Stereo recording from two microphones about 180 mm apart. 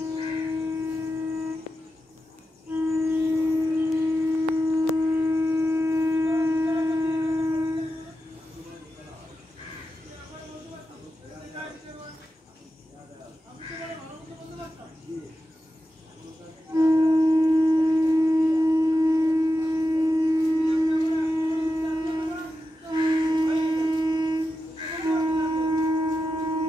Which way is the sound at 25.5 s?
20° right (ahead or behind).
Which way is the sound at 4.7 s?
15° right (ahead or behind).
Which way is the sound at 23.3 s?
25° right (ahead or behind).